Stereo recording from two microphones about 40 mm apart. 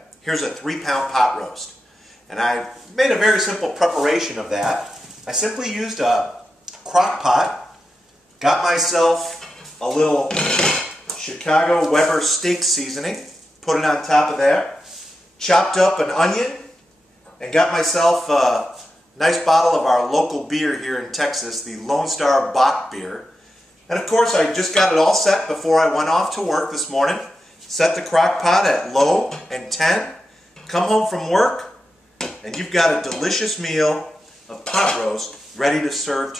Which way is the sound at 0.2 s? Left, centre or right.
Centre.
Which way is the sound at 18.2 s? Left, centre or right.
Centre.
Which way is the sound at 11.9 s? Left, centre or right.
Centre.